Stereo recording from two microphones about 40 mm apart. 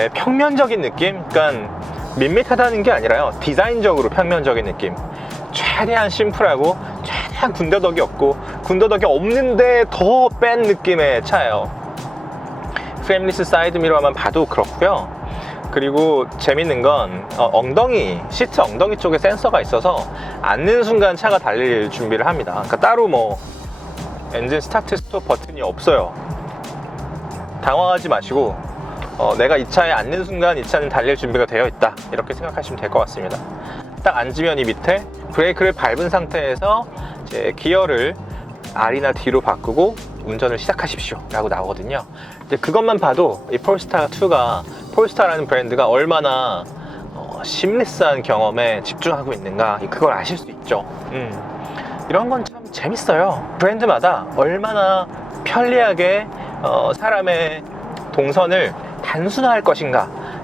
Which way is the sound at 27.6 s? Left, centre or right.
Centre.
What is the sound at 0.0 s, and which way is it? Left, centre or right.
Speech, centre.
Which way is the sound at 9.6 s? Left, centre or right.
Centre.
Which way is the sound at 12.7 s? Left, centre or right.
Centre.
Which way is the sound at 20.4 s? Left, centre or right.
Centre.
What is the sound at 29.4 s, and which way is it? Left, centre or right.
Speech, left.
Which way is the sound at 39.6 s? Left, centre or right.
Centre.